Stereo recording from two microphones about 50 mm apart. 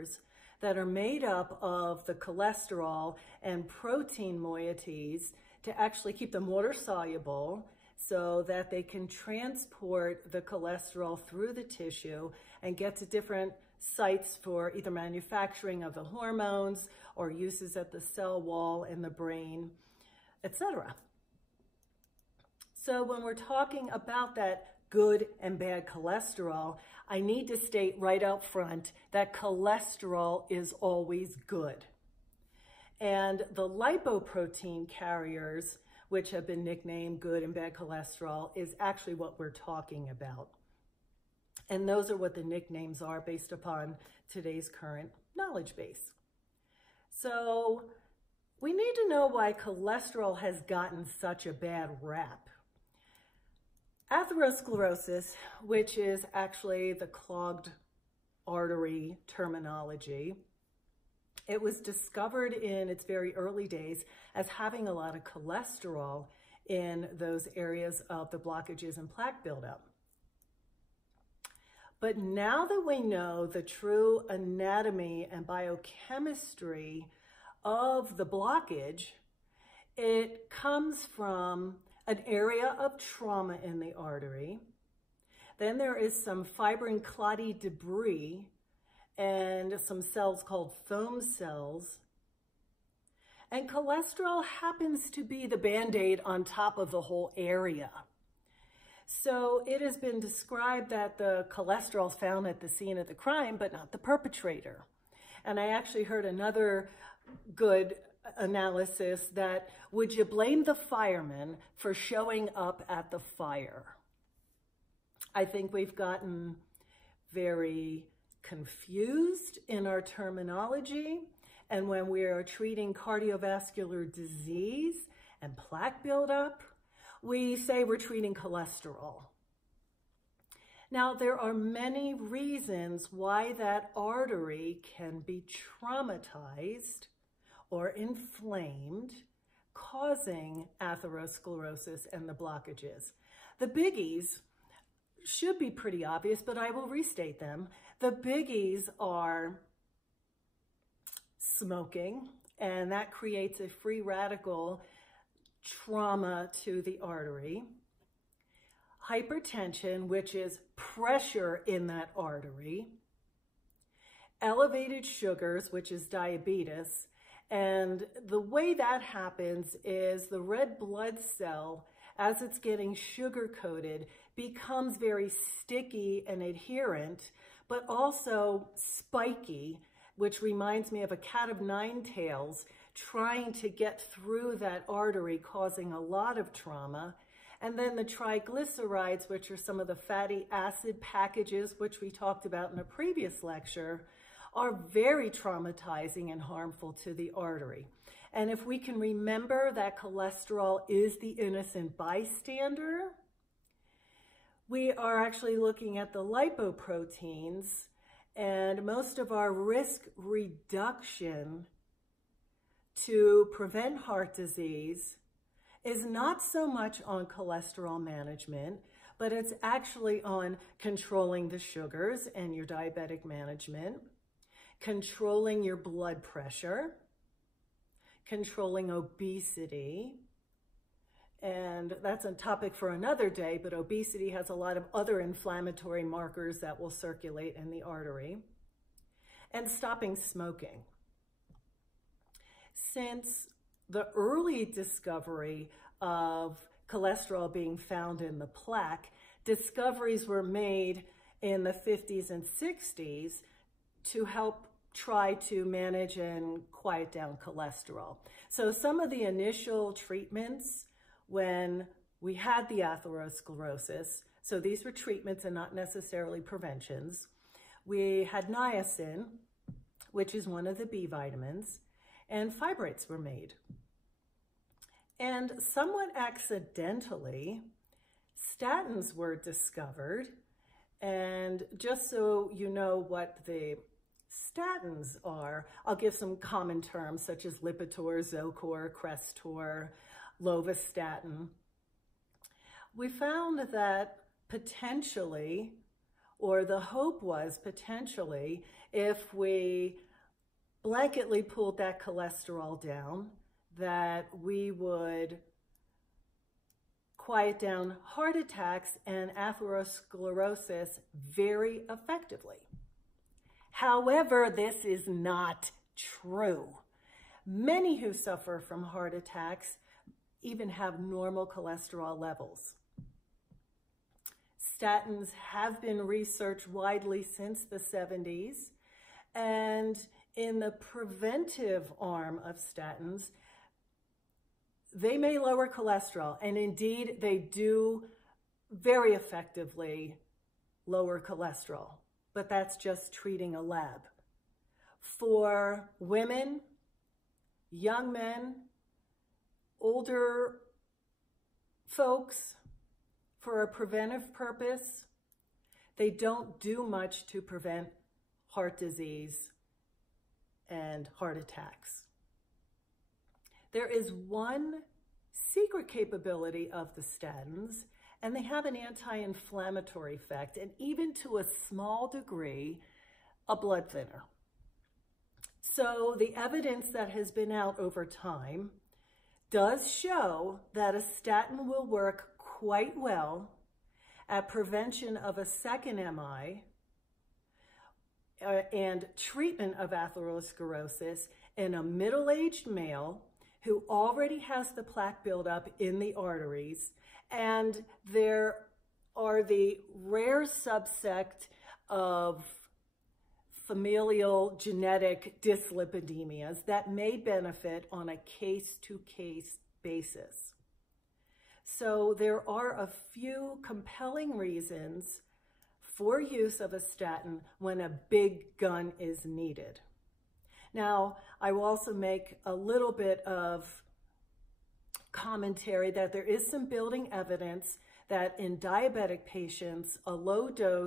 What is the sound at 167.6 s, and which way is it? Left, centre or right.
A woman's voice, left.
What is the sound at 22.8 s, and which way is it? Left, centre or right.
Speech, left.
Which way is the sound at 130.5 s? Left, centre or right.
Left.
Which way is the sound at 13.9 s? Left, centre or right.
Left.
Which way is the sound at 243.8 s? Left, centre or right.
Left.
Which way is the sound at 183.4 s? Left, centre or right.
Centre.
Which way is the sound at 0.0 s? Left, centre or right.
Left.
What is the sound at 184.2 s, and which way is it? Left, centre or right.
A woman's voice, left.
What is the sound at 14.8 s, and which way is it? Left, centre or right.
A woman's voice, left.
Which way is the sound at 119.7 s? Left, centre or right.
Left.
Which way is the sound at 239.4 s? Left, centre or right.
Left.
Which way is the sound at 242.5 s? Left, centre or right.
Left.